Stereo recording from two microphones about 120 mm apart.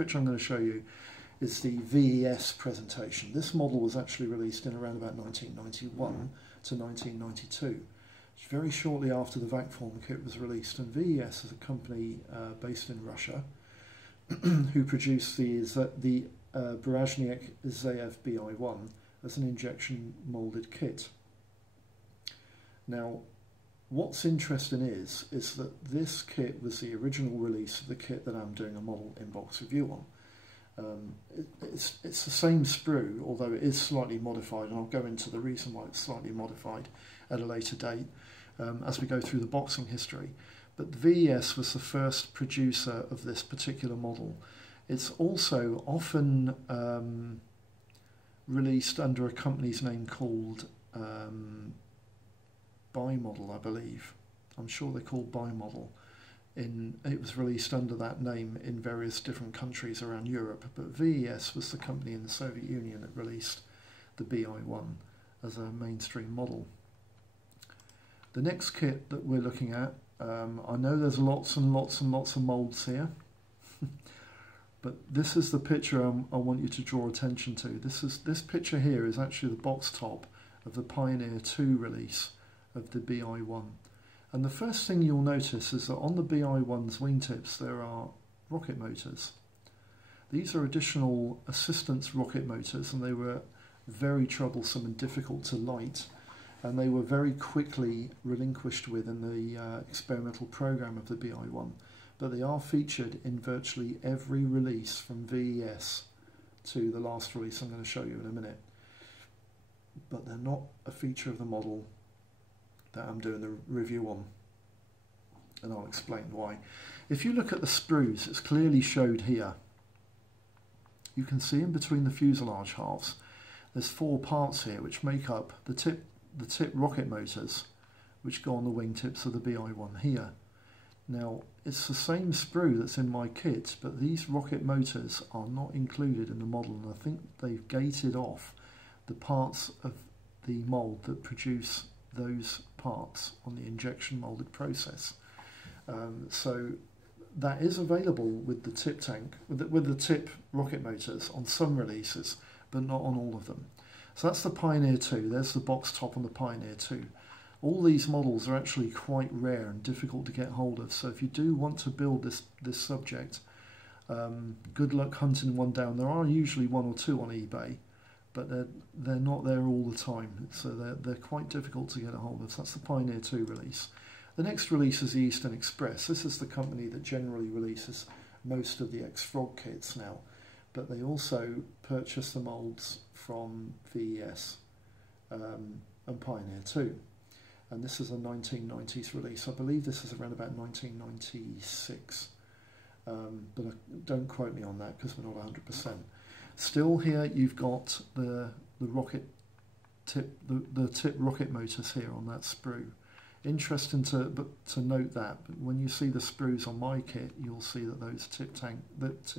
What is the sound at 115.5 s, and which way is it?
Speech, 20° right (ahead or behind).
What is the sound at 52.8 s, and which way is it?
Speech, centre (ahead or behind).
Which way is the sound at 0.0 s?
15° right (ahead or behind).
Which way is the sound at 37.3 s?
5° left (ahead or behind).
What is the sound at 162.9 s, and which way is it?
Speech, 10° right (ahead or behind).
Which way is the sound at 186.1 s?
25° right (ahead or behind).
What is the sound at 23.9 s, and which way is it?
Speech, 25° right (ahead or behind).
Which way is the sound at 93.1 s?
15° right (ahead or behind).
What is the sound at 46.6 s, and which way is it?
Speech, centre (ahead or behind).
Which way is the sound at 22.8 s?
25° right (ahead or behind).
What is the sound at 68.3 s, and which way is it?
Speech, 15° right (ahead or behind).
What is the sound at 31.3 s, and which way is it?
Speech, 20° right (ahead or behind).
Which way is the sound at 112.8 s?
25° right (ahead or behind).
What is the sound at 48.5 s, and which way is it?
Speech, 5° right (ahead or behind).